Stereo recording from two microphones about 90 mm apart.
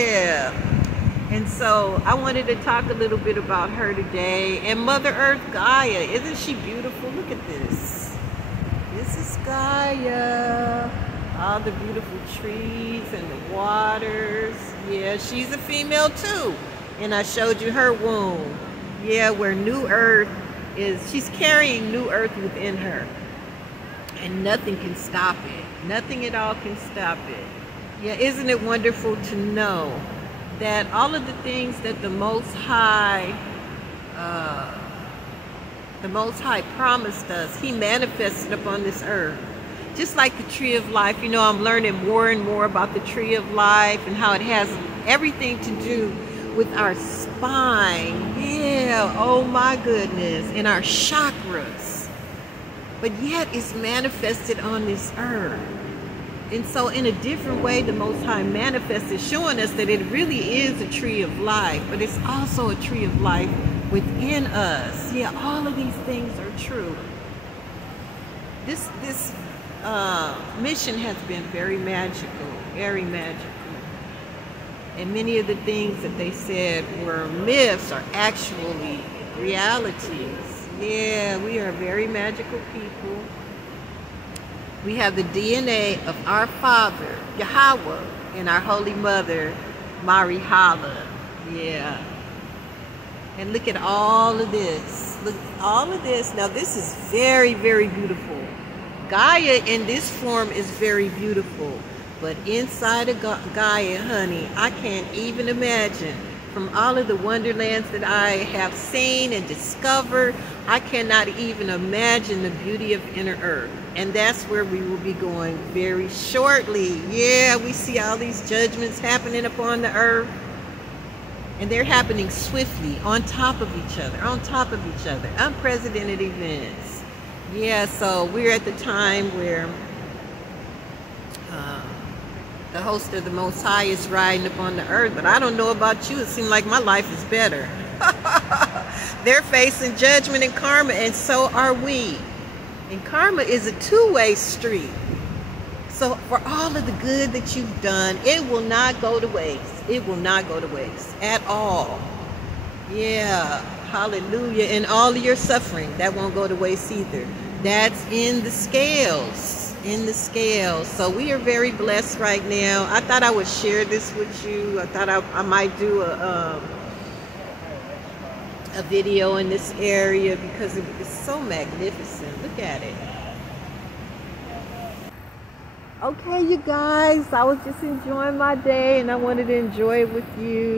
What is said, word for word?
Yeah. And so I wanted to talk a little bit about her today. And Mother Earth Gaia, isn't she beautiful? Look at this. This is Gaia. All the beautiful trees and the waters. Yeah, she's a female too. And I showed you her womb. Yeah, where New Earth is, she's carrying New Earth within her. And nothing can stop it. Nothing at all can stop it. Yeah, isn't it wonderful to know that all of the things that the Most High, uh, the Most High promised us, He manifested upon this earth. Just like the Tree of Life, you know, I'm learning more and more about the Tree of Life and how it has everything to do with our spine. Yeah, oh my goodness, and our chakras. But yet it's manifested on this earth. And so in a different way, the Most High manifested, showing us that it really is a tree of life, but it's also a tree of life within us. Yeah, all of these things are true. This, this uh, mission has been very magical, very magical. And many of the things that they said were myths are actually realities. Yeah, we are very magical people. We have the D N A of our Father, Yahweh, and our Holy Mother, Marihala. Yeah. And look at all of this. Look at all of this. Now this is very, very beautiful. Gaia in this form is very beautiful. But inside of Ga Gaia, honey, I can't even imagine. From all of the wonderlands that I have seen and discovered, I cannot even imagine the beauty of inner earth. And that's where we will be going very shortly. Yeah, we see all these judgments happening upon the earth. And they're happening swiftly, on top of each other, on top of each other. Unprecedented events. Yeah, so we're at the time where uh, the host of the Most High is riding upon the earth. But I don't know about you, it seems like my life is better. They're facing judgment and karma, and so are we. And karma is a two-way street. So for all of the good that you've done, it will not go to waste. It will not go to waste at all. Yeah, hallelujah. And all of your suffering, that won't go to waste either. That's in the scales, in the scales. So we are very blessed right now. I thought I would share this with you. I thought I, I might do a... Um, a video in this area because it is so magnificent. Look at it. Okay, you guys, I was just enjoying my day and I wanted to enjoy it with you.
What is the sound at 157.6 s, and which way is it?
Speech, 10° left (ahead or behind).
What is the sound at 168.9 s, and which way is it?
Speech, centre (ahead or behind).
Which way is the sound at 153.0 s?
5° left (ahead or behind).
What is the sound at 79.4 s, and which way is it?
Speech, 10° left (ahead or behind).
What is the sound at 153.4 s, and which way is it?
Speech, 20° right (ahead or behind).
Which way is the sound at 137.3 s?
20° left (ahead or behind).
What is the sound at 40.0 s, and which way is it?
Speech, 15° left (ahead or behind).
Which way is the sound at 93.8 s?
5° right (ahead or behind).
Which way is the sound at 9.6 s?
35° right (ahead or behind).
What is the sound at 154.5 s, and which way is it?
Speech, 10° left (ahead or behind).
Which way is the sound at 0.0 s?
25° left (ahead or behind).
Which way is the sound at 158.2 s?
5° left (ahead or behind).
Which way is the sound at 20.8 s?
10° left (ahead or behind).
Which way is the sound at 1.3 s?
20° left (ahead or behind).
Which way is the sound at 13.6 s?
15° right (ahead or behind).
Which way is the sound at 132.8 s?
5° left (ahead or behind).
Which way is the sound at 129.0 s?
5° right (ahead or behind).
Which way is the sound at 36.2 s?
5° left (ahead or behind).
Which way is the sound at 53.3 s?
Centre (ahead or behind).